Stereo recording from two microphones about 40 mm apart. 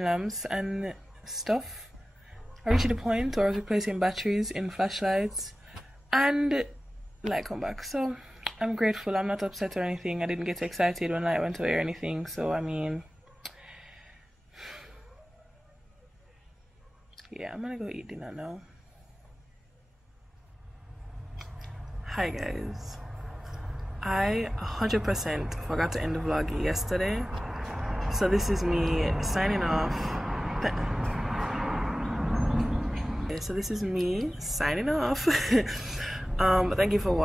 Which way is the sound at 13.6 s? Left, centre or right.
Centre.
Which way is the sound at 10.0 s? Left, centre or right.
Centre.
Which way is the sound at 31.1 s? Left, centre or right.
Centre.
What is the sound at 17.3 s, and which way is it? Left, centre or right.
Speech, centre.